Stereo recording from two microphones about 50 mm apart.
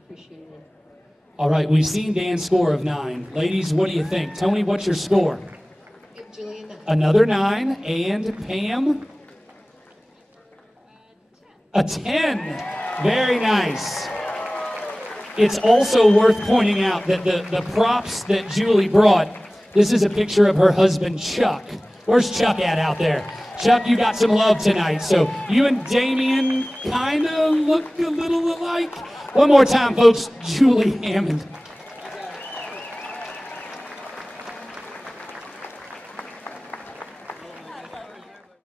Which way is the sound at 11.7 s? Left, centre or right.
Centre.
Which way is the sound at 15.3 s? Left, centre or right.
Centre.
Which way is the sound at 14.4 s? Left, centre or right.
Left.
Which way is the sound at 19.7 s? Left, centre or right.
Centre.